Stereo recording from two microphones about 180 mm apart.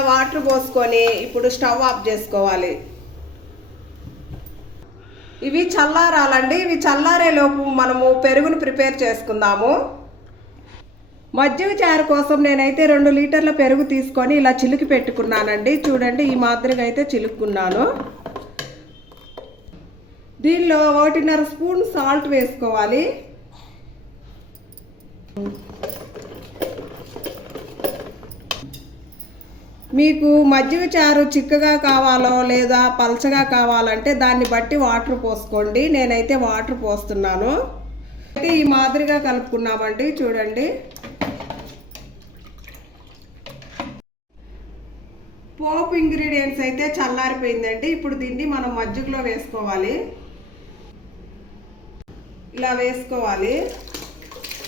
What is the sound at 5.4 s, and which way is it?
A woman's voice, 60° right (ahead or behind).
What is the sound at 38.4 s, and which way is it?
A woman's voice, 75° right (ahead or behind).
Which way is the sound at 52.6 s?
50° right (ahead or behind).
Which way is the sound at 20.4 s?
70° right (ahead or behind).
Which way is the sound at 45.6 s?
55° right (ahead or behind).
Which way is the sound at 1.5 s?
60° right (ahead or behind).